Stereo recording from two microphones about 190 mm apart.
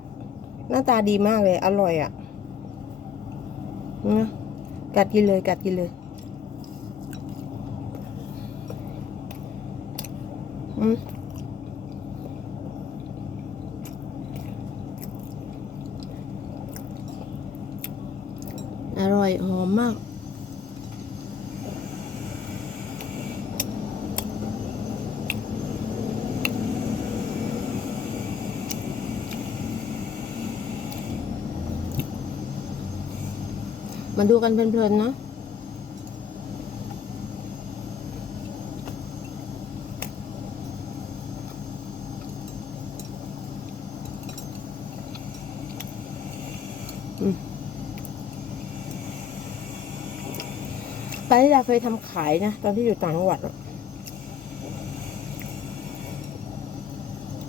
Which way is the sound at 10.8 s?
50° right (ahead or behind).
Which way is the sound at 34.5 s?
60° right (ahead or behind).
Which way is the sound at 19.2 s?
60° right (ahead or behind).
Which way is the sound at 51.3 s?
50° right (ahead or behind).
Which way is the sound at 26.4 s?
50° right (ahead or behind).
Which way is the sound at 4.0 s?
50° right (ahead or behind).